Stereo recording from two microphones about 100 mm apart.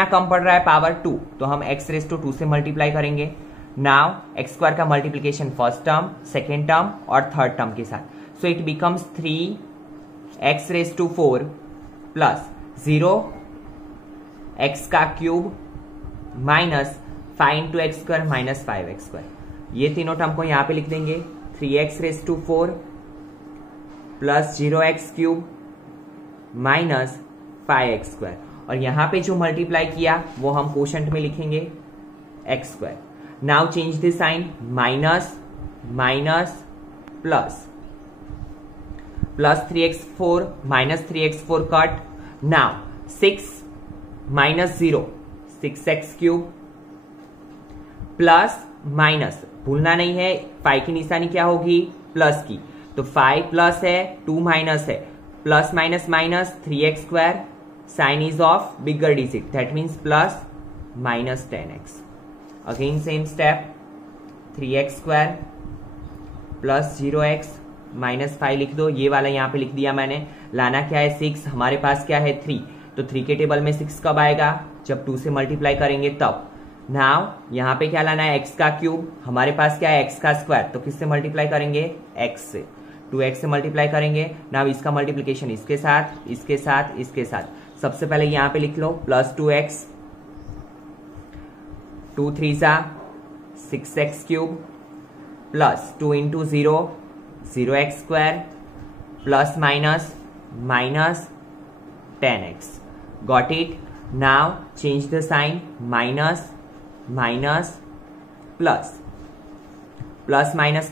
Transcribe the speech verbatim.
कम पड़ रहा है पावर टू, तो हम एक्स रेस टू टू से मल्टीप्लाई करेंगे। नाउ एक्स स्क्वायर का multiplication first term, second term और थर्ड टर्म के साथ, so it becomes three x raise to four plus zero x का cube minus five into x square minus five x square. ये तीनों term को यहां पे लिख देंगे, three x raise to four plus zero x cube minus five x square, और यहां पे जो मल्टीप्लाई किया वो हम कोशेंट में लिखेंगे x square. Now change the sign, minus minus plus plus three x four minus three x four cut. Now six minus zero six x cube plus minus, भूलना नहीं है फाइव की निशानी क्या होगी, प्लस की, तो फाइव प्लस है टू माइनस है, plus minus minus three x square, sign is of bigger digit that means plus minus ten x. Again same step, three x square plus zero x minus five लिख दो, ये वाला यहां पे लिख दिया मैंने। लाना क्या है सिक्स, हमारे पास क्या है थ्री, तो थ्री के टेबल में सिक्स कब आएगा, जब टू से मल्टीप्लाई करेंगे तब। नाउ यहां पे क्या लाना है एक्स का क्यूब, हमारे पास क्या है एक्स का स्क्वायर, तो किससे मल्टीप्लाई करेंगे एक्स से, टू एक्स से मल्टीप्लाई करेंगे। नाउ इसका मल्टीप्लीकेशन इसके साथ इसके साथ इसके साथ, सबसे पहले यहां पे लिख लो plus two x, to three सा six x cube plus two into zero zero x square plus minus minus ten x. Got it. Now change the sign, minus minus plus plus minus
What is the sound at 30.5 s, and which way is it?
Speech, 20° right (ahead or behind).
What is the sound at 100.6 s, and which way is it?
Speech, 20° right (ahead or behind).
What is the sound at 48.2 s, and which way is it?
Speech, 5° right (ahead or behind).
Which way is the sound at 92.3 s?
15° right (ahead or behind).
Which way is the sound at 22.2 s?
25° right (ahead or behind).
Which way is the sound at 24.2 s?
20° right (ahead or behind).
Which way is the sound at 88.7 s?
20° right (ahead or behind).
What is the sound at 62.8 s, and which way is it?
Speech, centre (ahead or behind).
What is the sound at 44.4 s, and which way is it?
Speech, 15° right (ahead or behind).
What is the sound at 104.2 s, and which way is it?
Speech, 15° right (ahead or behind).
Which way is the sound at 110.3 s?
20° right (ahead or behind).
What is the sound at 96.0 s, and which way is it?
Speech, 15° right (ahead or behind).